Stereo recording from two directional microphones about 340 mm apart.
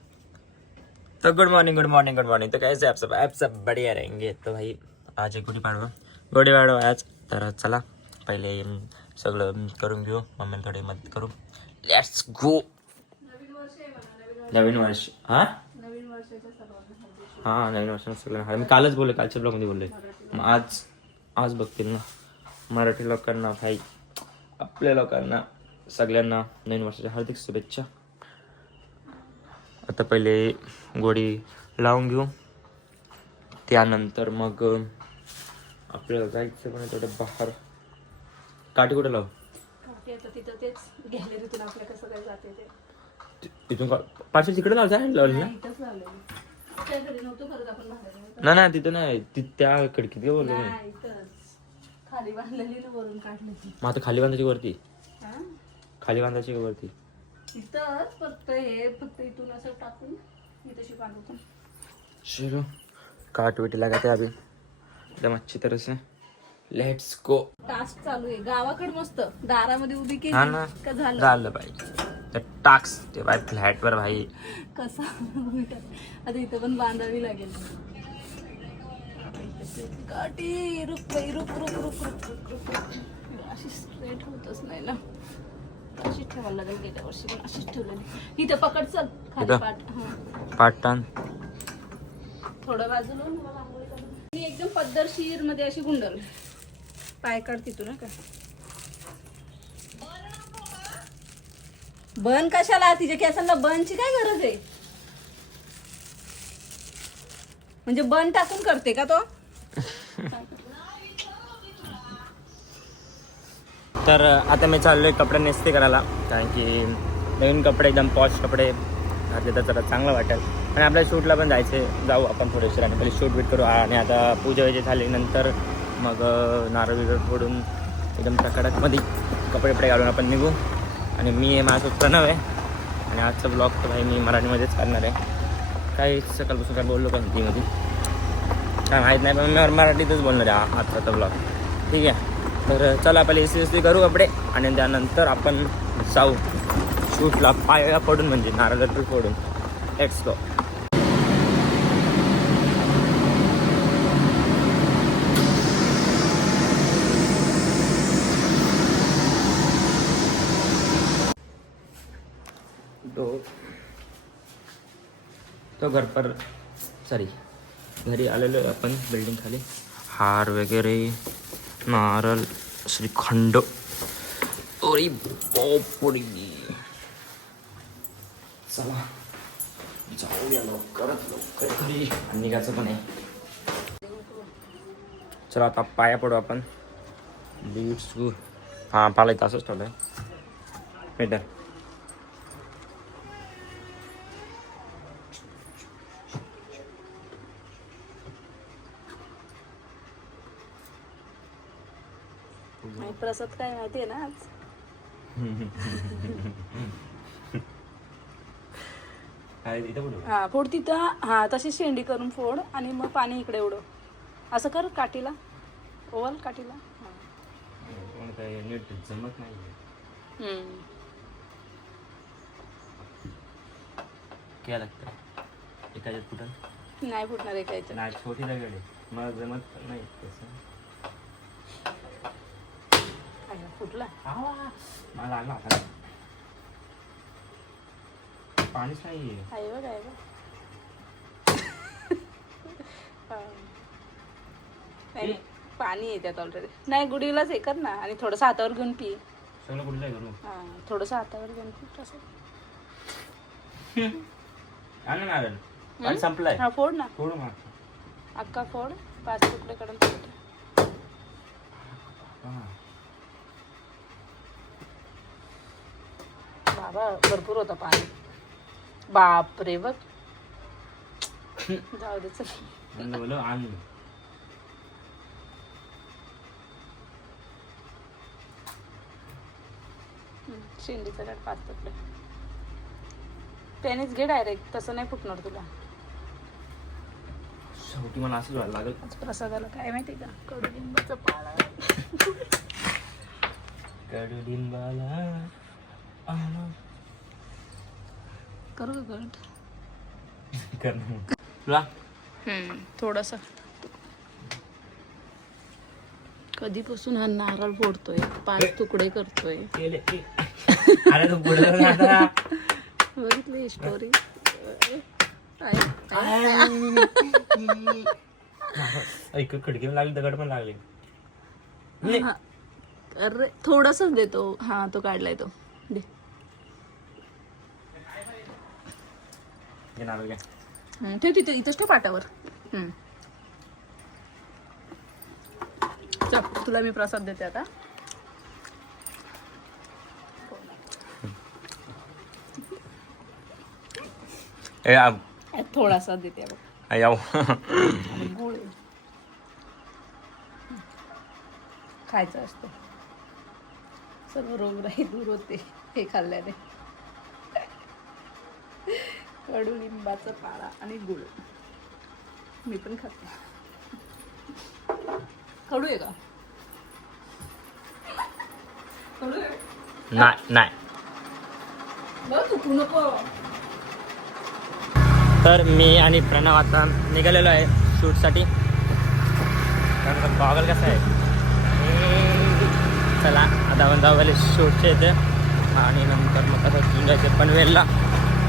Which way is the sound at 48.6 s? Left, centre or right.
Left.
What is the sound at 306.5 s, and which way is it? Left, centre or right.
Speech, centre.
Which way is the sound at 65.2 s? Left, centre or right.
Left.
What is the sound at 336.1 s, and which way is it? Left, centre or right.
Speech, centre.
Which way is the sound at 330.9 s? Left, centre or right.
Centre.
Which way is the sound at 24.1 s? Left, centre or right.
Centre.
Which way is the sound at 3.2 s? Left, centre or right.
Centre.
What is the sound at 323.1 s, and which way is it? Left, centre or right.
A woman's voice, centre.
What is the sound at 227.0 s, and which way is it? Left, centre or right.
A woman's voice, centre.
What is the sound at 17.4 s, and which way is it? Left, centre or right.
Speech, centre.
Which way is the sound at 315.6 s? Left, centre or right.
Centre.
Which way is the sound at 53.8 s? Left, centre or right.
Centre.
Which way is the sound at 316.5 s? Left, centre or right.
Centre.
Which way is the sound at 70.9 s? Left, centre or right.
Left.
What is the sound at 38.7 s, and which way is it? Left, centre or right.
Speech, centre.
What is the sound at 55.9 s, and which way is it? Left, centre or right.
Speech, centre.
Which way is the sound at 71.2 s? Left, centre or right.
Centre.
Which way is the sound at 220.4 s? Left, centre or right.
Centre.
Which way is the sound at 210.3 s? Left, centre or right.
Centre.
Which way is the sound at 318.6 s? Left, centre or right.
Centre.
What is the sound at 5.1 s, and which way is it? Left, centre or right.
Speech, centre.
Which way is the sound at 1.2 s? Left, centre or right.
Centre.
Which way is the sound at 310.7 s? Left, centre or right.
Centre.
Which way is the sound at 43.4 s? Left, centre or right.
Centre.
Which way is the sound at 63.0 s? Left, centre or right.
Centre.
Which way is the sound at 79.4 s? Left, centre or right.
Centre.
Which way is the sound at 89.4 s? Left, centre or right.
Centre.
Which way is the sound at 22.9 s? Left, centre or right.
Centre.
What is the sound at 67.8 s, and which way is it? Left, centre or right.
A woman's voice, centre.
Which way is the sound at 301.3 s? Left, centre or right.
Centre.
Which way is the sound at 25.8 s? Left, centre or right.
Centre.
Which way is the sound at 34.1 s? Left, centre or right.
Centre.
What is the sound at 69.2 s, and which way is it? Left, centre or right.
A woman's voice, left.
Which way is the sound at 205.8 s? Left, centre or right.
Centre.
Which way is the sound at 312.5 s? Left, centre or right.
Centre.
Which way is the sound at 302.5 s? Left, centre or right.
Centre.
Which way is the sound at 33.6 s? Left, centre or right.
Centre.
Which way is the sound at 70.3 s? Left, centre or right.
Centre.